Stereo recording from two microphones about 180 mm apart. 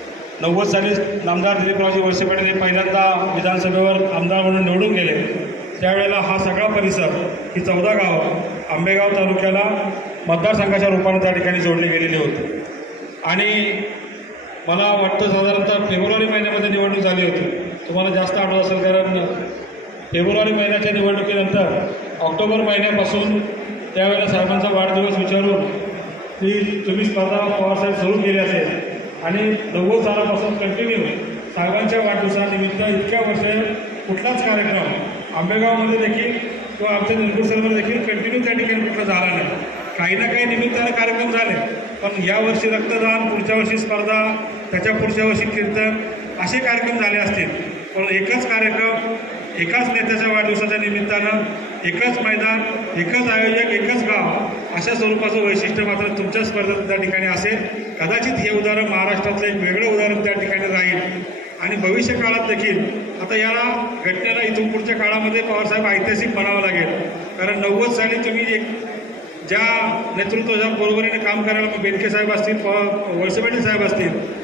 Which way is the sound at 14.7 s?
90° left.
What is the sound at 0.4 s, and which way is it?
A man's voice, 40° right (ahead or behind).